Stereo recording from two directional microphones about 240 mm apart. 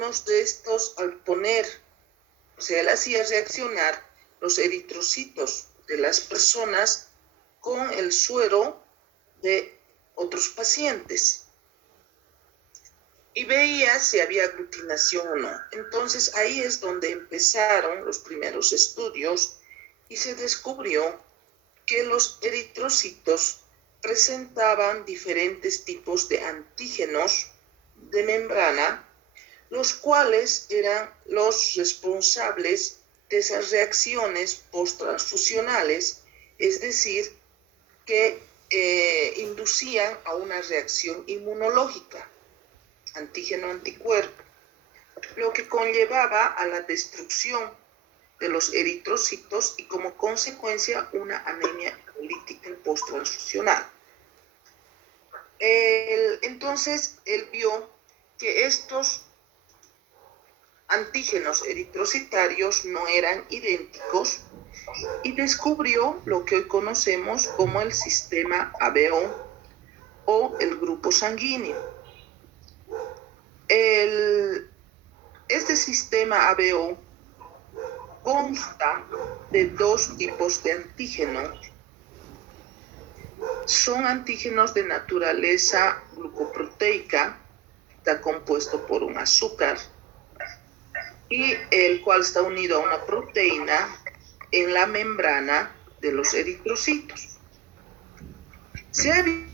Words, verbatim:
de estos, al poner, o sea, él hacía reaccionar los eritrocitos de las personas con el suero de otros pacientes y veía si había aglutinación o no. Entonces ahí es donde empezaron los primeros estudios y se descubrió que los eritrocitos presentaban diferentes tipos de antígenos de membrana, los cuales eran los responsables de esas reacciones posttransfusionales, es decir, que eh, inducían a una reacción inmunológica, antígeno-anticuerpo, lo que conllevaba a la destrucción de los eritrocitos y como consecuencia una anemia hemolítica posttransfusional. El, entonces él vio que estos antígenos eritrocitarios no eran idénticos y descubrió lo que hoy conocemos como el sistema A B O o el grupo sanguíneo. El, este sistema A B O consta de dos tipos de antígenos. Son antígenos de naturaleza glucoproteica, está compuesto por un azúcar, y el cual está unido a una proteína en la membrana de los eritrocitos. Se ha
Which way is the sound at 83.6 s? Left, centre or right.
Centre.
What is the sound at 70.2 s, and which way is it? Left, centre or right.
Speech, centre.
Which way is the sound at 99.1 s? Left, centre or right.
Centre.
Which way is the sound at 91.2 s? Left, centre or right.
Centre.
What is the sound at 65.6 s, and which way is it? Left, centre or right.
Speech, centre.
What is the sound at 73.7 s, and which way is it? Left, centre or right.
Speech, centre.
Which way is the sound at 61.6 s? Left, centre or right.
Centre.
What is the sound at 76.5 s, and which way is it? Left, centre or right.
Speech, centre.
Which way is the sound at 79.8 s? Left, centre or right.
Centre.